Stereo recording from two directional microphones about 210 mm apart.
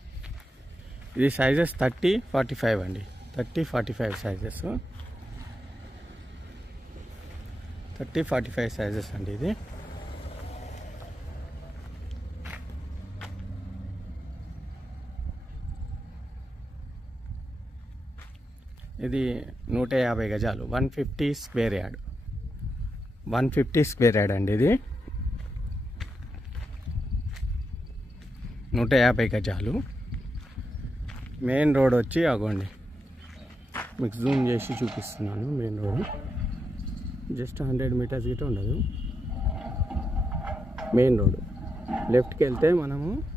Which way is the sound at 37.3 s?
10° right (ahead or behind).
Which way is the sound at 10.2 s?
30° left (ahead or behind).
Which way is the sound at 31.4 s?
5° right (ahead or behind).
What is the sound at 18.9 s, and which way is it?
Speech, 5° right (ahead or behind).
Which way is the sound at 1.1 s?
5° right (ahead or behind).